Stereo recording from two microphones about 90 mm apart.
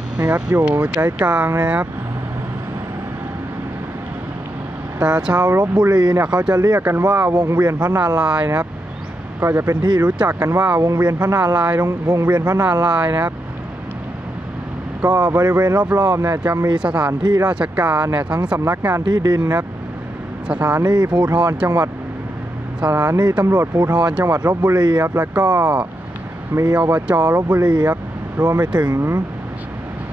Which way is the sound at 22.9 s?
20° right (ahead or behind).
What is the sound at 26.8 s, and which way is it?
Speech, 25° right (ahead or behind).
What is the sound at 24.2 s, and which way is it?
Speech, 45° right (ahead or behind).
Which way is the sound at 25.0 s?
35° right (ahead or behind).